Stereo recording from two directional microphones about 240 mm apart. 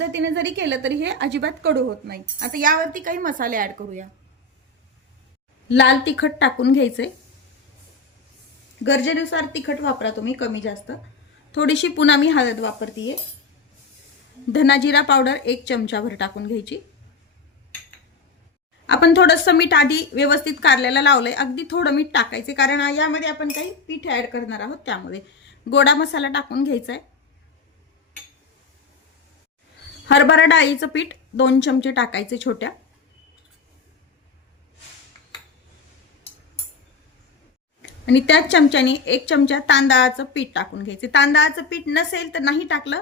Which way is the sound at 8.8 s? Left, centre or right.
Left.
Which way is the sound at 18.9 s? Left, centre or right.
Left.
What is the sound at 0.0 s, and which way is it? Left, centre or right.
A woman's voice, right.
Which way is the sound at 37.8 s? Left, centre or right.
Left.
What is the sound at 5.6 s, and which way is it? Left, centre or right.
A woman's voice, left.